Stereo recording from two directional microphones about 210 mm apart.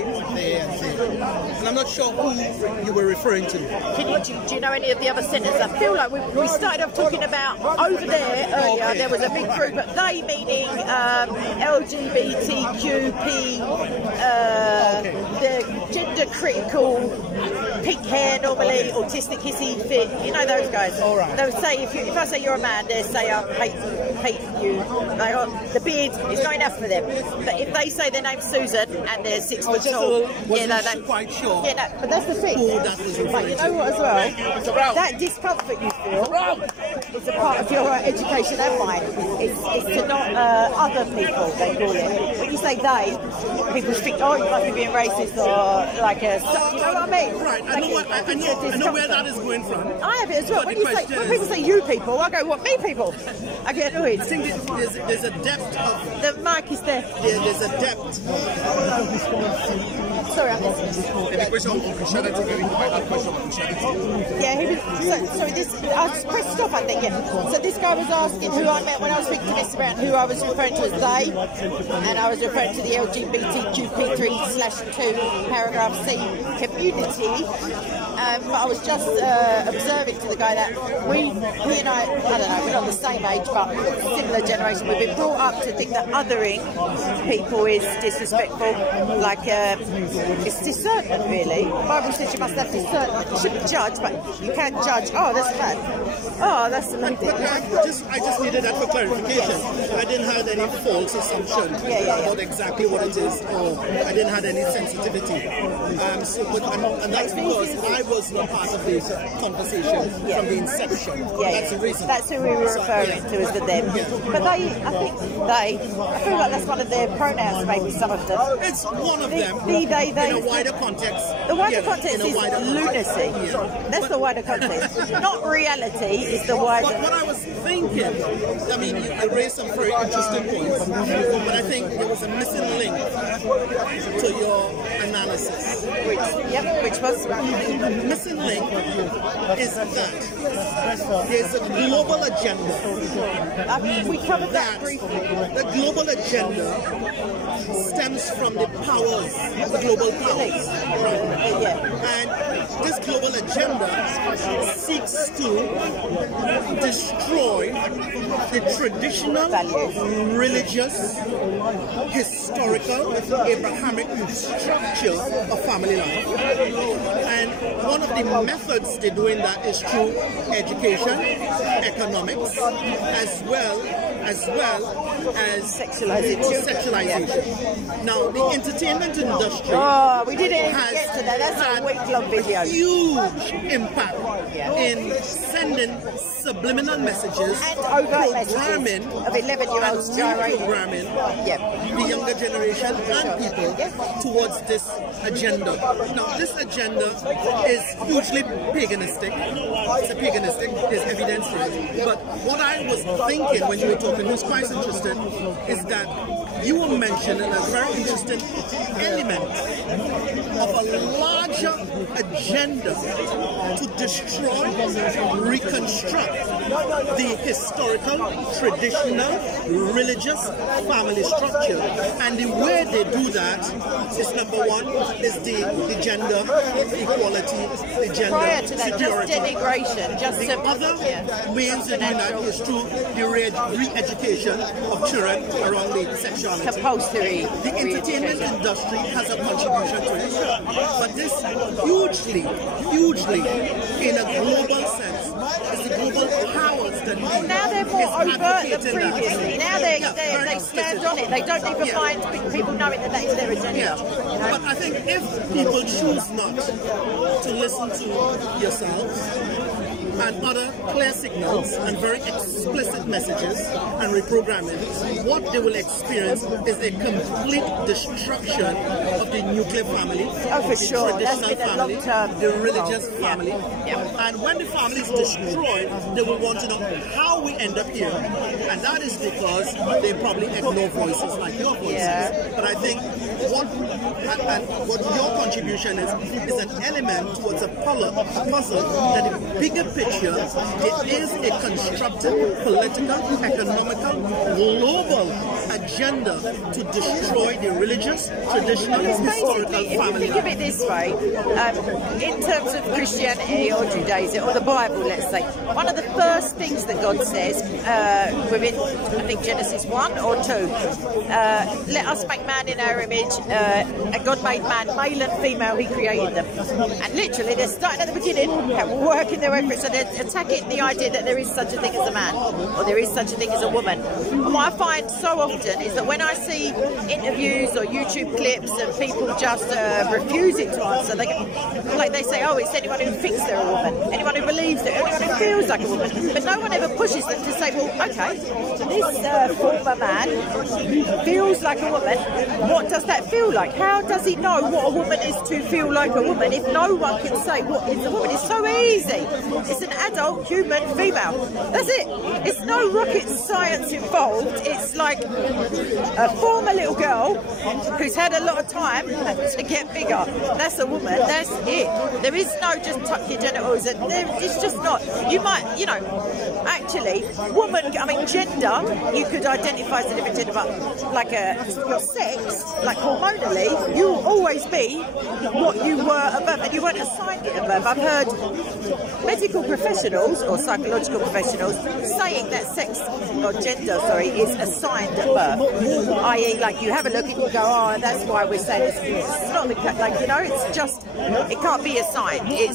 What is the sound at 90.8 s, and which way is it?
Speech, 15° right (ahead or behind).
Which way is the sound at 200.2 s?
50° right (ahead or behind).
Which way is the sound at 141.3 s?
45° right (ahead or behind).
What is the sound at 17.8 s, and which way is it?
Speech, 10° left (ahead or behind).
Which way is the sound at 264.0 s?
45° right (ahead or behind).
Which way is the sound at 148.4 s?
45° right (ahead or behind).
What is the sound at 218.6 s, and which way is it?
Speech, 40° right (ahead or behind).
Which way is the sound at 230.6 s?
45° right (ahead or behind).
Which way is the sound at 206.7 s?
50° right (ahead or behind).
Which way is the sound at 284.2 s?
40° right (ahead or behind).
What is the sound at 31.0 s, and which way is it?
Speech, 55° right (ahead or behind).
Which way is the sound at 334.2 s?
10° right (ahead or behind).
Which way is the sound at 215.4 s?
45° right (ahead or behind).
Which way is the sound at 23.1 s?
5° left (ahead or behind).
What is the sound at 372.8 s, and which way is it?
Speech, 15° right (ahead or behind).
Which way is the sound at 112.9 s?
10° right (ahead or behind).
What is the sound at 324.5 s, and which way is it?
Speech, 5° right (ahead or behind).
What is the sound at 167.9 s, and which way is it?
Speech, 45° right (ahead or behind).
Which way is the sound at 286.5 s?
40° right (ahead or behind).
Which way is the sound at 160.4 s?
45° right (ahead or behind).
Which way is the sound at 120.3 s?
45° right (ahead or behind).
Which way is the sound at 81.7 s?
20° right (ahead or behind).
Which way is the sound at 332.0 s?
5° right (ahead or behind).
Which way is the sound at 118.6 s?
45° right (ahead or behind).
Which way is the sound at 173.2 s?
45° right (ahead or behind).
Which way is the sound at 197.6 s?
50° right (ahead or behind).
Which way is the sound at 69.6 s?
20° right (ahead or behind).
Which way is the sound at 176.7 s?
45° right (ahead or behind).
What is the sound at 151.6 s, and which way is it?
Speech, 45° right (ahead or behind).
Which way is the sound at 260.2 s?
45° right (ahead or behind).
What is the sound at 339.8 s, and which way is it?
Speech, 5° right (ahead or behind).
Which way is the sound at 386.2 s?
10° right (ahead or behind).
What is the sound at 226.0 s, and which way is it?
Speech, 40° right (ahead or behind).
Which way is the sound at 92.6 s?
15° right (ahead or behind).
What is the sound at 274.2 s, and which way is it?
Speech, 40° right (ahead or behind).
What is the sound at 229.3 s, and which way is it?
Speech, 5° right (ahead or behind).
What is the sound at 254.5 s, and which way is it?
Chatter, 50° right (ahead or behind).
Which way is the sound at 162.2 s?
45° right (ahead or behind).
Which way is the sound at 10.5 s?
10° left (ahead or behind).